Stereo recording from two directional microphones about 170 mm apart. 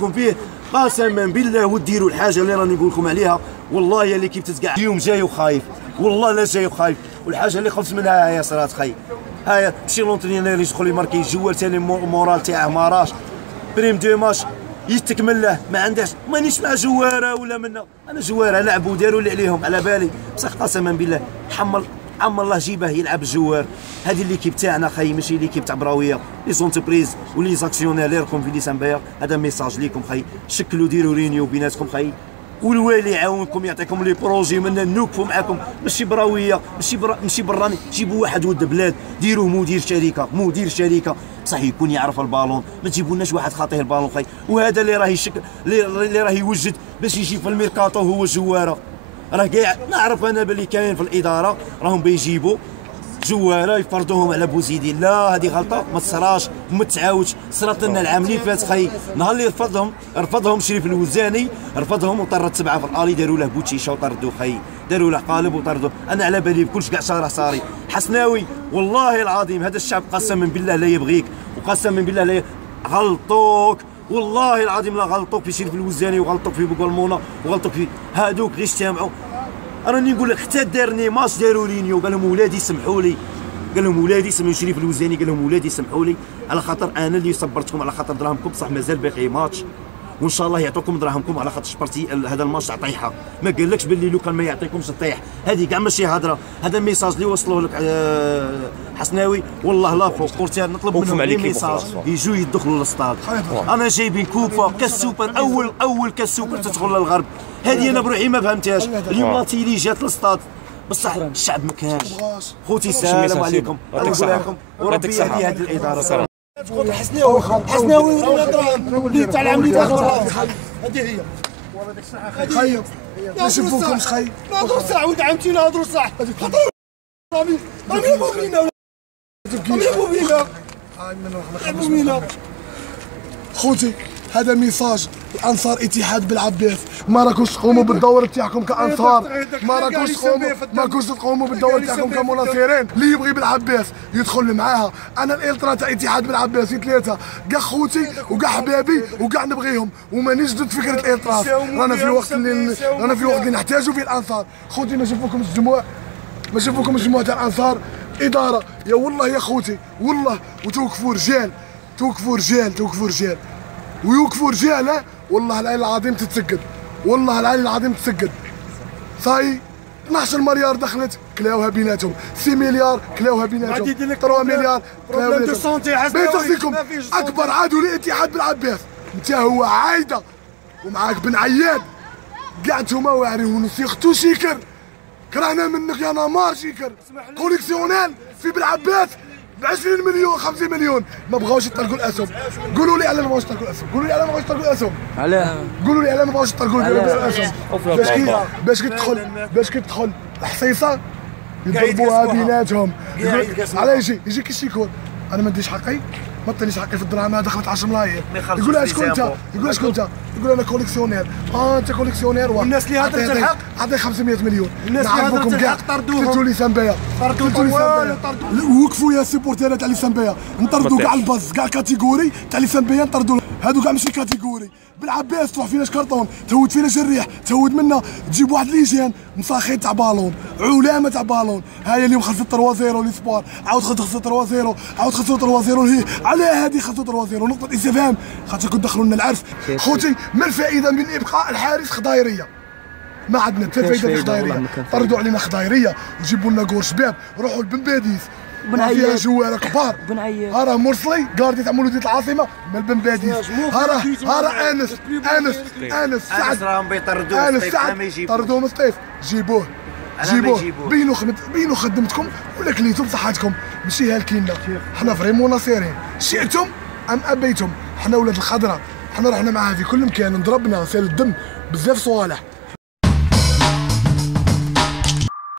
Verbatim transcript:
فيه قسما بالله وديروا الحاجه اللي راني نقول لكم عليها. والله يا اللي كيف تتقع اليوم جاي وخايف، والله لا جاي وخايف. والحاجه اللي خفت منها هي صرات خي، هاي شي لونترينير يدخل يماركي الجوال ثاني مورال تاعه ما راش بريم دو ماتش يستكمل له ما عندهاش. مانيش مع جواره ولا منا، انا جواره لعبوا داروا اللي عليهم على بالي، بصح قسما بالله حمل عم الله جيبه يلعب الجوار. هذه ليكيب تاعنا خي، ماشي ليكيب تاع براويه. لي زونتربريز ولي زاكسيونير اللي راكم في ديسمبر، هذا ميساج ليكم خي، شكلوا ديروا رينيو بيناتكم خي، والوالي يعاونكم يعطيكم لي بروجي منا نوقفوا معاكم. ماشي براويه ماشي برا ماشي براني، جيبوا واحد ولد بلاد ديروه مدير شركه مدير شركه بصح يكون يعرف البالون، ما تجيبولناش واحد خاطيه البالون خي. وهذا اللي راه يشك اللي راه يوجد باش يجي في الميركاتو هو جواره. راه كاع نعرف انا باللي كاين في الاداره راهم بيجيبوا جواره يفرضوهم على بوزيدي. لا هذه غلطه ما تصراش وما تعاودش. صرات لنا العام اللي فات خي، نهار اللي رفضهم رفضهم شريف الوزاني رفضهم وطرد سبعه في الالي، داروا له بوتشيشه وطردوه خي، داروا له قالب وطردوه. انا على بالي بكلش كاع شارع صاري. حسناوي والله العظيم هذا الشعب قسما بالله لا يبغيك، وقسما بالله لا غلطوك، والله العظيم لا غلطوك في شريف الوزاني وغلطوك في بوكالمونا وغلطوك في هادوك اللي اجتمعوا. راني نقول لك حتى دارني ماتش داروا رينيو قال لهم ولادي سمحوا لي، قال لهم ولادي سمحوا شريف الوزاني قال لهم ولادي سمحوا لي على خاطر انا اللي صبرتكم على خاطر دراهمكم، بصح مازال باقي ماتش وان شاء الله يعطوكم دراهمكم على خاطر شبرتي هذا الماتش تاع طيحه. ما قالكش باللي لو كان ما يعطيكمش الطيح، هذه كاع ماشي هضره. هذا الميساج اللي وصلوه لك أه حسناوي والله لا فوق كورتير نطلب منهم لي ميساج يجوا يدخلوا للسطاد. انا جايبين كوبا كاس سوبر، اول اول كاس سوبر تدخل للغرب. هذه انا بروحي ما فهمتهاش. اليوم لاتيلي جات للسطاد بصح الشعب ما كانش. خوتي السلام عليكم، انا نقول لكم وربي يهدي هذه الاداره. حسناوي حسناوي ولا دراهم اللي تاع العام اللي داخل هذه هي. والله ديك الساعه خيب ما نشوفوكمش خيب، نهضروا صح ولد عمتي نهضروا صح. رامي رامي يلعبوا بينا رامي يلعبوا بينا يلعبوا بينا. خوتي هذا ميساج الانصار اتحاد بالعباس، ما راكوش تقوموا بالدور تاعكم كانصار، ما راكوش تقوموا ما راكوش تقوموا بالدور تاعكم كمناصرين. اللي يبغي بالعباس يدخل معاها. انا الالترا تاع اتحاد بالعباس ثلاثه كاع خوتي وكاع حبابي وكاع نبغيهم، ومانيش ضد فكره الالتراس. رانا في وقت اللي رانا في وقت اللي نحتاجوا فيه الانصار. خوتي ما شافوكم الجموع ما شافوكم الجموع تاع الانصار اداره يا والله يا خوتي والله، وتوقفوا رجال توقفوا رجال توقفوا رجال ويوقفوا رجال. والله العلي العظيم تتسقد، والله العلي العظيم تتسقد. صاي اثناش مليار دخلت كلاوها بيناتهم، ستة مليار كلاوها بيناتهم، ثلاثة مليار كلاوها بيناتهم. بيتعطيكم اكبر عدو للاتحاد بالعباس انت هو عايده ومعاك بن عياد، كاع نتوما واعرين ونسيختو شيكر. كرهنا منك يا نمار شيكر. كوليكسيونيل في بالعباس ب عشرين مليون خمسين مليون ما بغاوش يطلقوا الاسهم. قولوا لي على ما بغاوش يطلقوا الاسهم، قولوا لي على ما بغاوش يطلقوا الاسهم. علاه؟ قولوا لي على ما بغاوش يطلقوا الاسهم. باش كي باش كتدخل باش كتدخل الحصيصه يضربوها بيناتهم. على يجي يجيك الشيكور انا ما نديش حقي، ما تعطينيش حقي في الدراهم. دخلت عشرة ملايين. يقول لها شكون انت؟ يقول لها شكون انت؟ يقول انا كوليكسيونير. اه انت كوليكسيونير. والناس اللي هضرت الحق عطيه خمسمية مليون. الناس اللي هضرت الحق طردوهم. قلتوا لي سامبيا طردوا لي سامبيا. وقفوا يا سيبورتيرات تاع لي سامبيا، نطردوا كاع الباز كاع الكاتيجوري تاع لي سامبيا نطردوا. هادو كاع ماشي كاتيجوري. بالعباس تروح فيناش كرطون، تهود فيناش الريح، تهود منا تجيب واحد ليجين مصاخي تاع بالون، علامه تاع بالون. هاي اليوم خسرت ثلاثة صفر ليسبوار، عاود خسرت ثلاثة صفر، عاود خسرت ثلاثة صفر لهي. على هذه خسرت ثلاثة صفر نقطه استفهام خاطر كنت دخلوا لنا العرس. خوتي ما الفائده من ابقاء الحارس خضايريه؟ ما عندنا حتى فائده في خضايريه. طردوا علينا خضايريه وجيبوا لنا كور شباب. روحوا لبن باديس ما فيها جواره كبار. ها راه مرسلي كاردي تاع مولوديه العاصمه مال بن باديس. ها راه ها راه انس انس انس سعد راهم بيطردوه انس سعد طردوه من الصيف. جيبوه جيبوه بينوا خدمت بينوا خدمتكم ولا كليتوا بصحتكم ماشي هالكينا. حنا فريمون ناصرين شئتم ام ابيتم. حنا ولاد الخضره، حنا رحنا معاها في كل مكان، نضربنا سال الدم بزاف صوالح.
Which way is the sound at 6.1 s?
5° right (ahead or behind).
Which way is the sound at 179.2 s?
15° right (ahead or behind).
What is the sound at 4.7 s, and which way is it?
A man's voice, 30° right (ahead or behind).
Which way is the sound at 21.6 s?
15° right (ahead or behind).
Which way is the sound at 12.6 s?
15° right (ahead or behind).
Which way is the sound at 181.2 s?
20° right (ahead or behind).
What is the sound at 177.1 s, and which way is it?
A man's voice, 25° right (ahead or behind).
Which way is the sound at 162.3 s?
30° right (ahead or behind).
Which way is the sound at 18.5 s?
20° right (ahead or behind).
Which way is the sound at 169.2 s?
25° right (ahead or behind).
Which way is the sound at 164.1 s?
20° right (ahead or behind).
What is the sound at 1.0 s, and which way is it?
A man's voice, 10° right (ahead or behind).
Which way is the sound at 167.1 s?
20° right (ahead or behind).